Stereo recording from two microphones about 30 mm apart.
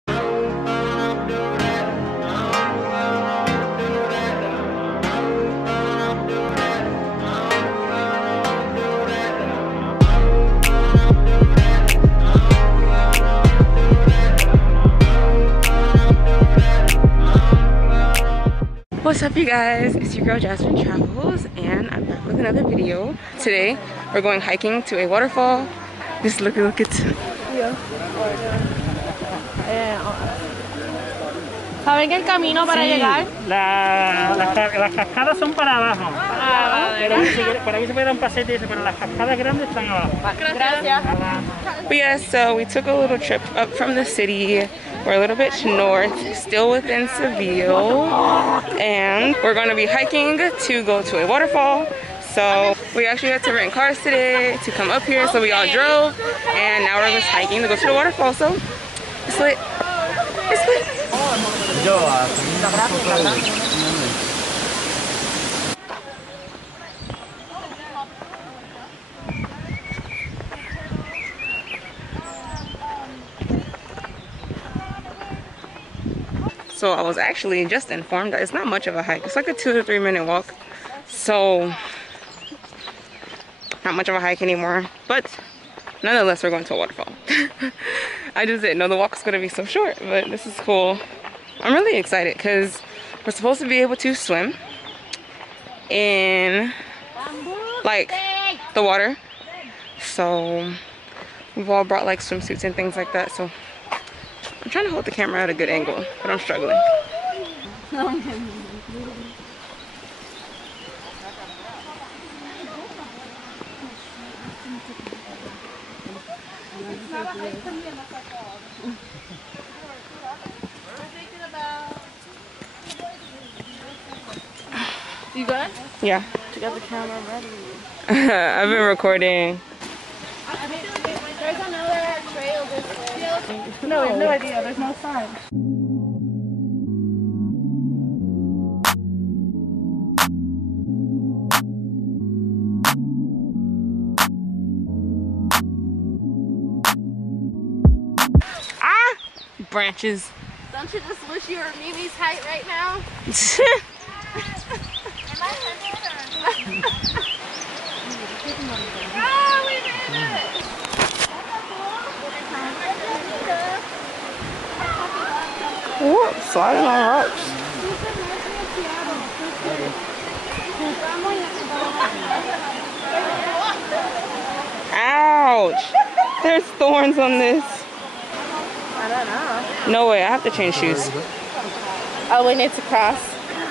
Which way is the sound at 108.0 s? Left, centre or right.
Left.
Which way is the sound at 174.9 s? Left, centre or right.
Centre.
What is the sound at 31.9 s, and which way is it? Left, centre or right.
A woman's voice, right.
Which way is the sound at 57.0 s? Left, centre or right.
Centre.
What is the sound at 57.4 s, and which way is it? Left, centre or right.
Speech, centre.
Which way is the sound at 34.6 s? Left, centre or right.
Left.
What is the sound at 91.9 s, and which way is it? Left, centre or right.
Speech, centre.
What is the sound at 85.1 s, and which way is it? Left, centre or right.
Speech, centre.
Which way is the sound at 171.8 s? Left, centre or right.
Centre.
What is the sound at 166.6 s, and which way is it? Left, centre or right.
Speech, centre.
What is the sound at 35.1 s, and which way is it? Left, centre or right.
Speech, left.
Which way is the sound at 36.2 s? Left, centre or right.
Left.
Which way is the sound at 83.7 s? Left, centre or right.
Centre.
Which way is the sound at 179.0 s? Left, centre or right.
Centre.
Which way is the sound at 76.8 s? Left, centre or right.
Centre.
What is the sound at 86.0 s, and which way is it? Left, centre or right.
Speech, centre.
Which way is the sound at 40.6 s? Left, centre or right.
Left.